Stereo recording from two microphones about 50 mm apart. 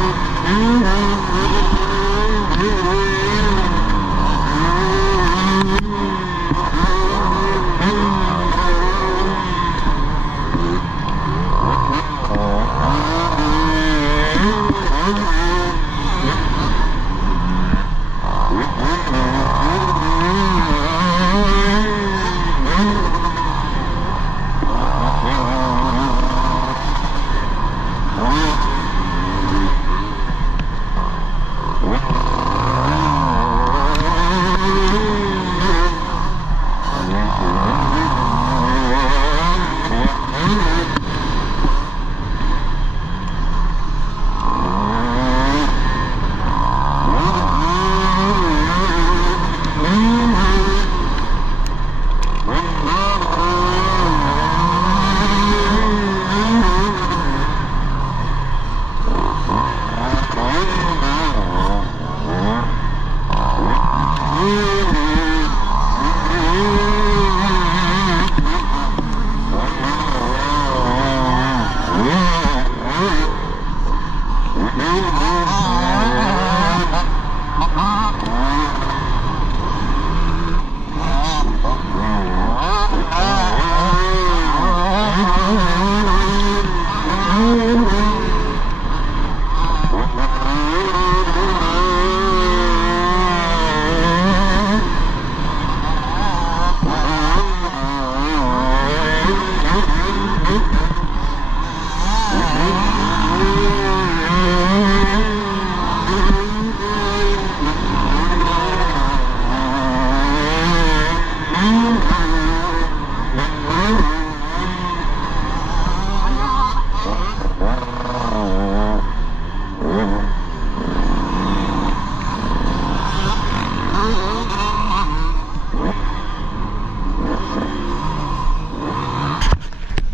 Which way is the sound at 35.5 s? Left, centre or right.
Left.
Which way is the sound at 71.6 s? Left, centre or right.
Centre.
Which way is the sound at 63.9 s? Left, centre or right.
Centre.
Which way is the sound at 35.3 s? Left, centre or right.
Centre.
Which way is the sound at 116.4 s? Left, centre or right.
Left.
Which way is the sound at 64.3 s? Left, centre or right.
Left.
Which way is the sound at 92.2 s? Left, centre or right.
Left.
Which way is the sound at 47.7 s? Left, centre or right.
Left.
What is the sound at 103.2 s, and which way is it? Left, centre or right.
Vehicle, left.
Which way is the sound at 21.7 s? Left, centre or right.
Left.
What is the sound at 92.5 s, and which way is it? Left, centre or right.
Vehicle, left.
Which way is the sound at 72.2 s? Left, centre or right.
Left.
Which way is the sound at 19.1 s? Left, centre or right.
Left.